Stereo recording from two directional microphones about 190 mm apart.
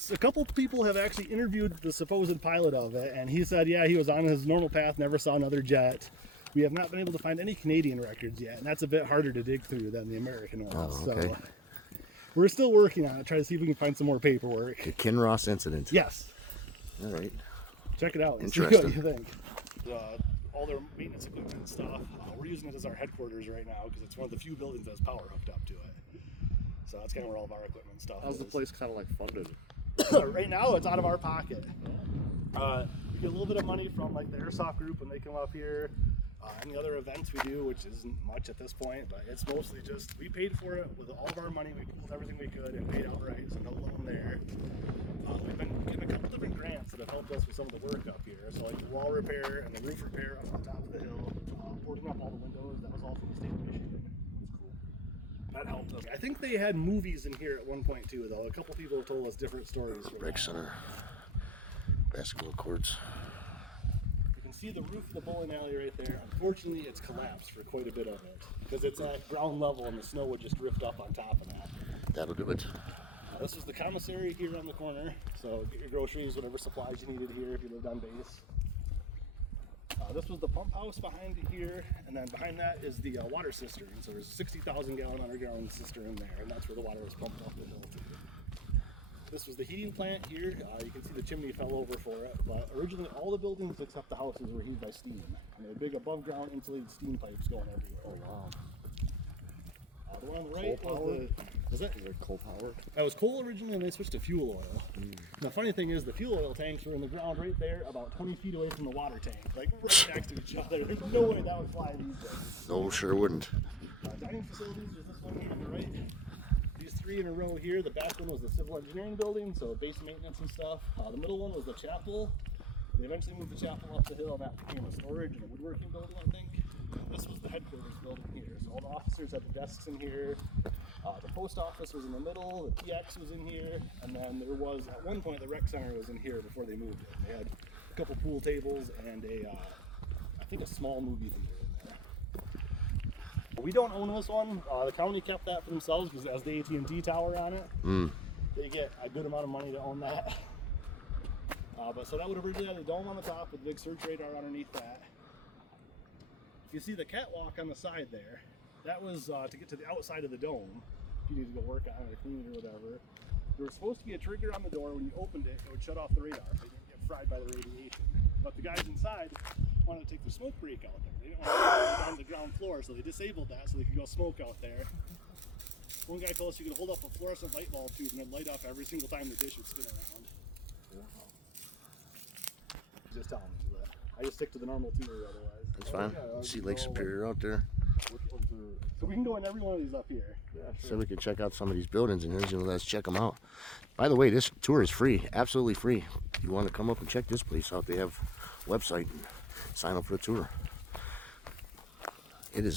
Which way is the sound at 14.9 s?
15° left (ahead or behind).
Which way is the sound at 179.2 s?
70° right (ahead or behind).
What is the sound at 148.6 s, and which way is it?
Speech, 25° left (ahead or behind).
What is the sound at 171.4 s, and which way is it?
Speech, 15° left (ahead or behind).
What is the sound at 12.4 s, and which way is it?
Speech, 55° right (ahead or behind).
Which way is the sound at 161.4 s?
35° left (ahead or behind).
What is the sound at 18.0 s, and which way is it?
Speech, 65° right (ahead or behind).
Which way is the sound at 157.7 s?
90° left.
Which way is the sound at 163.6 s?
10° left (ahead or behind).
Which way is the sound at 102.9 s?
65° right (ahead or behind).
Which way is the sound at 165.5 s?
15° right (ahead or behind).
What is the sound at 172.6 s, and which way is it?
Speech, 40° left (ahead or behind).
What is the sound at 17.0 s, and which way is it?
Speech, 15° left (ahead or behind).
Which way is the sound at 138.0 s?
70° right (ahead or behind).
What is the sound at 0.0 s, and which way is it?
Speech, 70° right (ahead or behind).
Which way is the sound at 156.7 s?
85° left.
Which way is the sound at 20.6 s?
45° left (ahead or behind).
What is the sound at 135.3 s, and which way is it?
Speech, 45° right (ahead or behind).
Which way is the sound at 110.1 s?
40° left (ahead or behind).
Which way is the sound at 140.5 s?
30° right (ahead or behind).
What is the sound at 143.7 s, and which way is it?
Speech, 15° left (ahead or behind).